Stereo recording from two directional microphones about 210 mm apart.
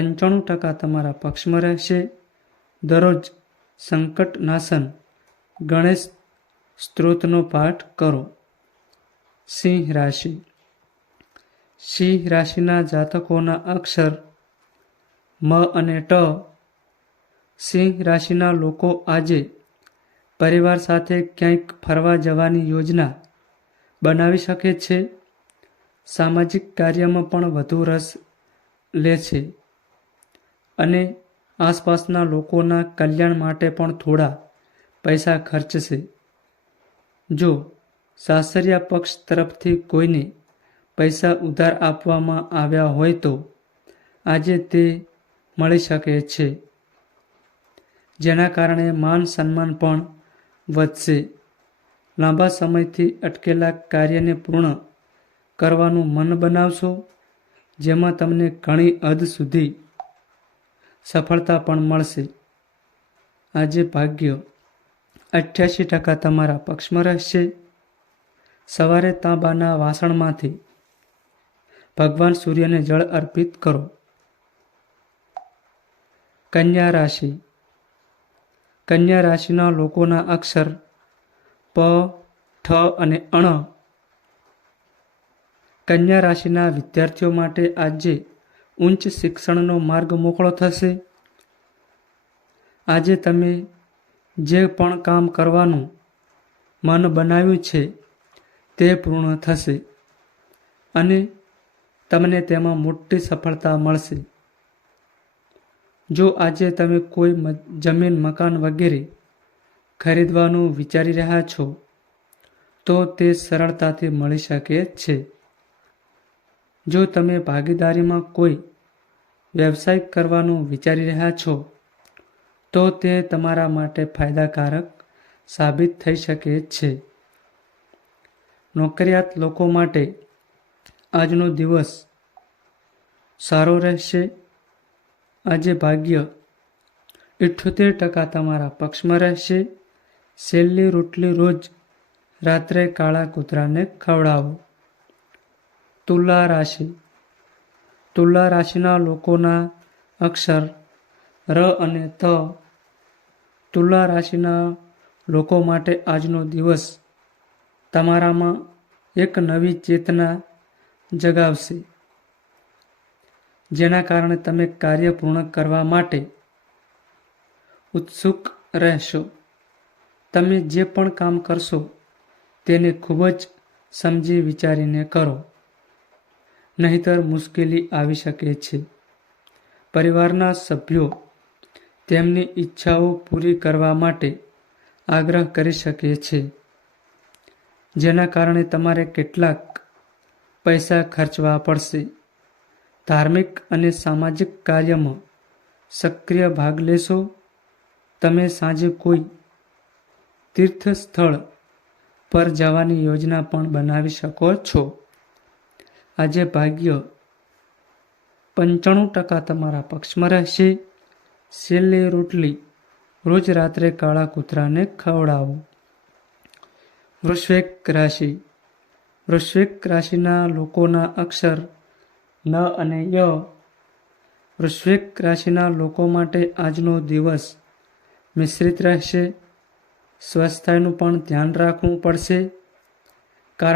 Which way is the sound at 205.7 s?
50° left (ahead or behind).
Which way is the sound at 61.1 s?
50° left (ahead or behind).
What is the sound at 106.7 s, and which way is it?
Speech, 50° left (ahead or behind).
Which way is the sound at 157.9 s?
60° left (ahead or behind).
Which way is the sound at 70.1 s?
55° left (ahead or behind).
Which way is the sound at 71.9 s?
60° left (ahead or behind).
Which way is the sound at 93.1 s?
50° left (ahead or behind).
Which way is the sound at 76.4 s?
50° left (ahead or behind).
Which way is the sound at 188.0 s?
50° left (ahead or behind).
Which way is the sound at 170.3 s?
65° left (ahead or behind).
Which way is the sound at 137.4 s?
55° left (ahead or behind).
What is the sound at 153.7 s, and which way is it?
Speech, 50° left (ahead or behind).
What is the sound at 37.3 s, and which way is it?
Speech, 50° left (ahead or behind).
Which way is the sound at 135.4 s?
55° left (ahead or behind).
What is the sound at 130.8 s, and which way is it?
Speech, 55° left (ahead or behind).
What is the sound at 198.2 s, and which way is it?
Speech, 55° left (ahead or behind).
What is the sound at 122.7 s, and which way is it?
Mantra, 55° left (ahead or behind).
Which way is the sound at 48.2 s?
50° left (ahead or behind).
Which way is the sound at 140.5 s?
60° left (ahead or behind).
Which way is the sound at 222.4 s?
15° left (ahead or behind).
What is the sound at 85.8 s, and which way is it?
Speech, 50° left (ahead or behind).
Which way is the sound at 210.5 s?
50° left (ahead or behind).